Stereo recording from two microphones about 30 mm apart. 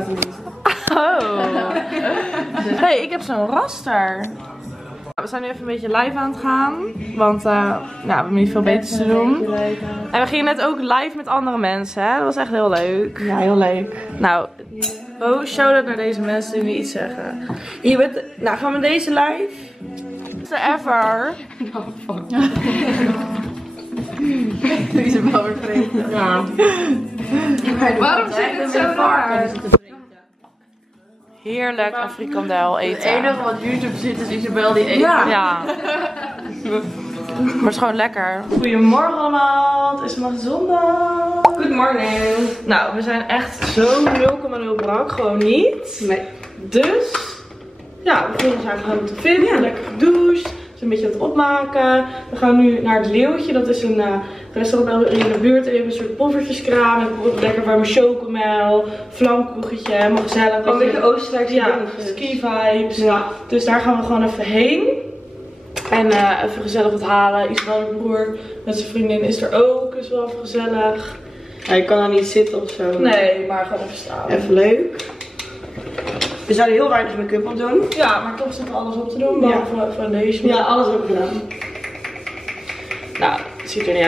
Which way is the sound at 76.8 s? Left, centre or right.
Centre.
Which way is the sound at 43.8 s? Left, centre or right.
Centre.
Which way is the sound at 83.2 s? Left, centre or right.
Centre.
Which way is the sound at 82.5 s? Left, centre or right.
Centre.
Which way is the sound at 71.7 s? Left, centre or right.
Centre.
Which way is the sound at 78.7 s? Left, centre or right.
Centre.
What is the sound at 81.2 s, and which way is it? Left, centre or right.
Speech, centre.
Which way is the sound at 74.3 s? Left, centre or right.
Centre.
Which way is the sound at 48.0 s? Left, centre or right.
Centre.